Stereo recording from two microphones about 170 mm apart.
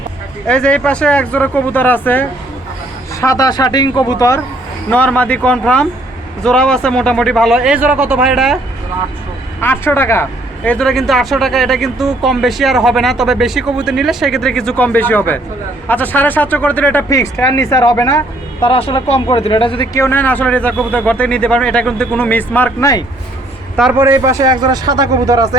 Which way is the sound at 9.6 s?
15° left (ahead or behind).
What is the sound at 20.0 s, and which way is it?
Speech, 10° left (ahead or behind).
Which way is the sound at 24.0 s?
15° right (ahead or behind).